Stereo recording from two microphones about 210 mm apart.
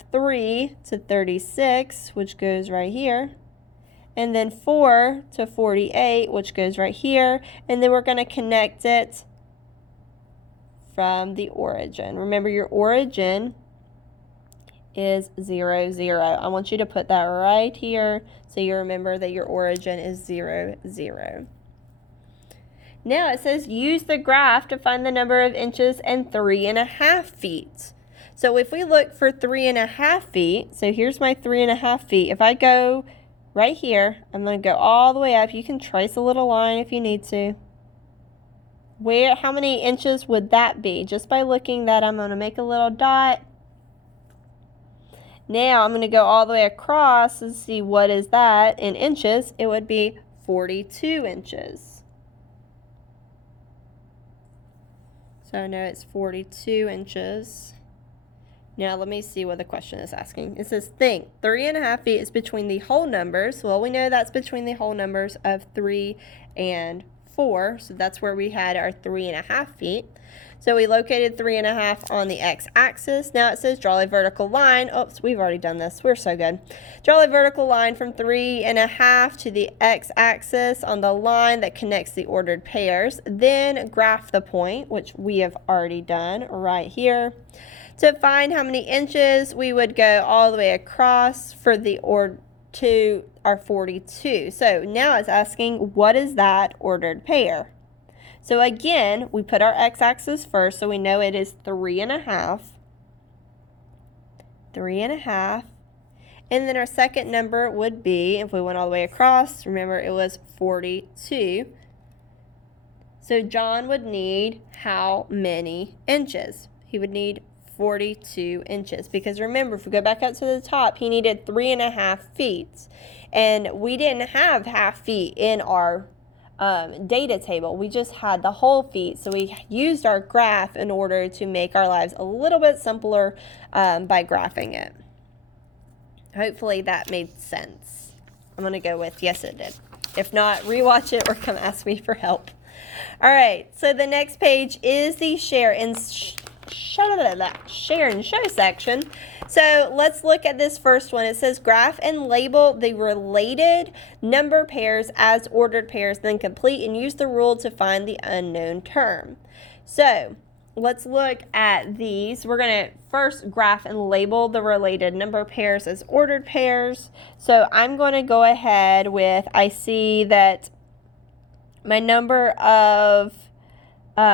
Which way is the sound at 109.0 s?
35° left (ahead or behind).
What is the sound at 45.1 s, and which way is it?
Speech, 25° left (ahead or behind).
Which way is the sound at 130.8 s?
30° left (ahead or behind).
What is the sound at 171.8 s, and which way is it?
A woman's voice, 25° left (ahead or behind).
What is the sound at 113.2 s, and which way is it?
A woman's voice, 35° left (ahead or behind).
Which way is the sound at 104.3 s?
30° left (ahead or behind).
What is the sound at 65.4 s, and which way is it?
A woman's voice, 40° left (ahead or behind).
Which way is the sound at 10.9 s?
30° left (ahead or behind).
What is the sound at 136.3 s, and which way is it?
Speech, 35° left (ahead or behind).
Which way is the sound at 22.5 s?
40° left (ahead or behind).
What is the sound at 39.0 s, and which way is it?
A woman's voice, 25° left (ahead or behind).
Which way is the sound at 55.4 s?
45° left (ahead or behind).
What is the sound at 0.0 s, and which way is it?
Speech, 30° left (ahead or behind).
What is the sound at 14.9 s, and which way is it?
Speech, 25° left (ahead or behind).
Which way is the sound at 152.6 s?
35° left (ahead or behind).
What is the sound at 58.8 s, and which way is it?
Speech, 45° left (ahead or behind).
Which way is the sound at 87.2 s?
35° left (ahead or behind).